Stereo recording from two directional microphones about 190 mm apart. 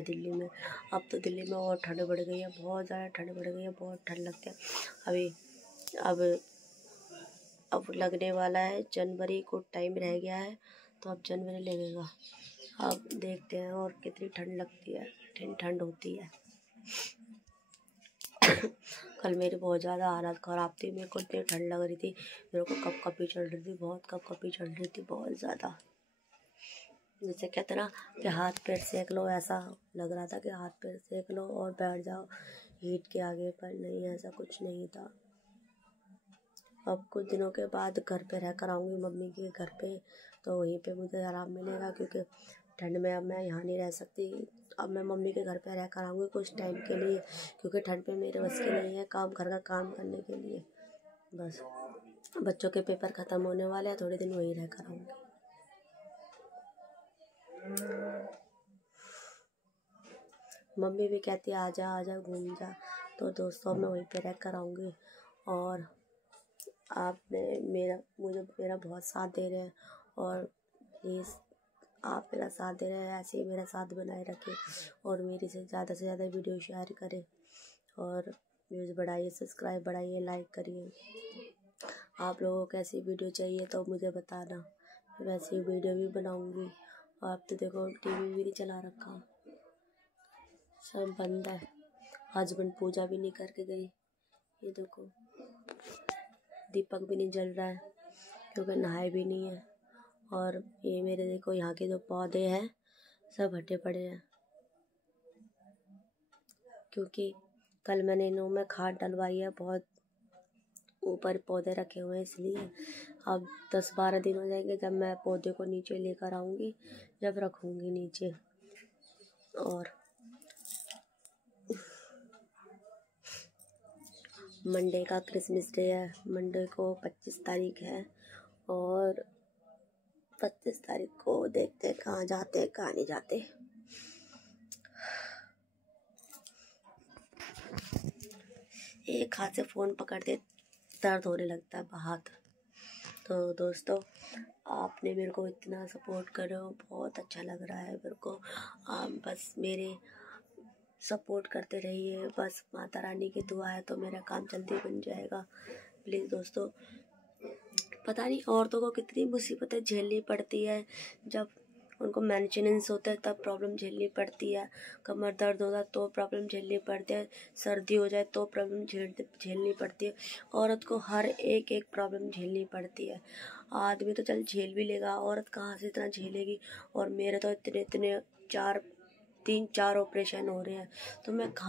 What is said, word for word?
दिल्ली में। अब तो दिल्ली में और ठंड बढ़ गई है, बहुत ज़्यादा ठंड बढ़ गई है, बहुत ठंड लगता है। अभी अब अब लगने वाला है, जनवरी को टाइम रह गया है, तो अब जनवरी लगेगा। अब देखते हैं और कितनी ठंड लगती है, ठंड ठंड होती है। कल मेरी बहुत ज़्यादा हालत ख़राब थी, मेरे को इतनी ठंड लग रही थी, मेरे को कप कपी चढ़ रही थी, बहुत कप कपी चढ़ रही थी, बहुत ज़्यादा। जैसे कहते ना कि हाथ पैर सेक लो, ऐसा लग रहा था कि हाथ पैर सेक लो और बैठ जाओ हीट के आगे, पर नहीं, ऐसा कुछ नहीं था। अब कुछ दिनों के बाद घर पे रह कर आऊँगी मम्मी के घर पे, तो वहीं पे मुझे आराम मिलेगा, क्योंकि ठंड में अब मैं यहाँ नहीं रह सकती। अब मैं मम्मी के घर पे रह कर आऊँगी कुछ टाइम के लिए, क्योंकि ठंड पे मेरे बस की नहीं है काम, घर का काम करने के लिए। बस बच्चों के पेपर ख़त्म होने वाले हैं, थोड़े दिन वहीं रह कर आऊँगी। मम्मी भी कहती है आजा आजा घूम जा, तो दोस्तों मैं वहीं पे रह कर आऊँगी। और आपने मेरा मुझे मेरा बहुत साथ दे रहे हैं, और प्लीज़ आप मेरा साथ दे रहे हैं, ऐसे ही मेरा साथ बनाए रखें, और मेरी से ज़्यादा से ज़्यादा वीडियो शेयर करें, और व्यूज़ बढ़ाइए, सब्सक्राइब बढ़ाइए, लाइक करिए। आप लोगों को कैसी वीडियो चाहिए तो मुझे बताना, मैं वैसी वीडियो भी बनाऊँगी। और अब तो देखो टीवी भी नहीं चला रखा, सब बंद है। हस्बैंड पूजा भी नहीं करके गई, ये देखो दीपक भी नहीं जल रहा है, क्योंकि नहाए भी नहीं है। और ये मेरे देखो यहाँ के जो पौधे हैं सब हटे पड़े हैं, क्योंकि कल मैंने इन्हों में खाद डलवाई है, बहुत ऊपर पौधे रखे हुए हैं, इसलिए अब दस बारह दिन हो जाएंगे जब मैं पौधे को नीचे लेकर आऊँगी, जब रखूँगी नीचे। और मंडे का क्रिसमस डे है, मंडे को पच्चीस तारीख है, और पच्चीस तारीख को देखते हैं कहाँ जाते हैं कहाँ नहीं जाते। एक हाथ से फ़ोन पकड़ते दर्द होने लगता है हाथ। तो दोस्तों आपने मेरे को इतना सपोर्ट कर रहे हो, बहुत अच्छा लग रहा है मेरे को। आप बस मेरे सपोर्ट करते रहिए, बस माता रानी की दुआ है तो मेरा काम जल्दी बन जाएगा। प्लीज़ दोस्तों, पता नहीं औरतों को कितनी मुसीबतें झेलनी पड़ती है, जब उनको मेंटेनेंस होता है तब प्रॉब्लम झेलनी पड़ती है, कमर दर्द होता है तो प्रॉब्लम झेलनी पड़ती है, सर्दी हो जाए तो प्रॉब्लम झेल झेलनी पड़ती है। औरत को हर एक एक प्रॉब्लम झेलनी पड़ती है। आदमी तो चल झेल भी लेगा, औरत कहाँ से इतना झेलेगी। और मेरे तो इतने इतने चार तीन चार ऑपरेशन हो रहे हैं, तो मैं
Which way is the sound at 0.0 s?
10° left (ahead or behind).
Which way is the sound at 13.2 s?
5° left (ahead or behind).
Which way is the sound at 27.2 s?
5° left (ahead or behind).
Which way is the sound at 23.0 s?
10° left (ahead or behind).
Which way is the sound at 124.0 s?
10° left (ahead or behind).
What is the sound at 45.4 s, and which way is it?
Speech, 20° left (ahead or behind).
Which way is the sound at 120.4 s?
Centre (ahead or behind).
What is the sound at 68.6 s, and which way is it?
Speech, 15° left (ahead or behind).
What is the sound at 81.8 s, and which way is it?
Speech, 15° left (ahead or behind).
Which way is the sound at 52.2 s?
20° left (ahead or behind).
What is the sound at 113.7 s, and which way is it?
Speech, 5° left (ahead or behind).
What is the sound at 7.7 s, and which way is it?
Speech, centre (ahead or behind).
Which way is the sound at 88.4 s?
35° left (ahead or behind).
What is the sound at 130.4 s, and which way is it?
Speech, 10° left (ahead or behind).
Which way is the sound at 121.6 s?
15° left (ahead or behind).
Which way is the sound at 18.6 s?
5° left (ahead or behind).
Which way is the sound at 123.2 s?
10° left (ahead or behind).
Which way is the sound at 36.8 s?
15° left (ahead or behind).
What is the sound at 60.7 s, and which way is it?
Speech, 15° left (ahead or behind).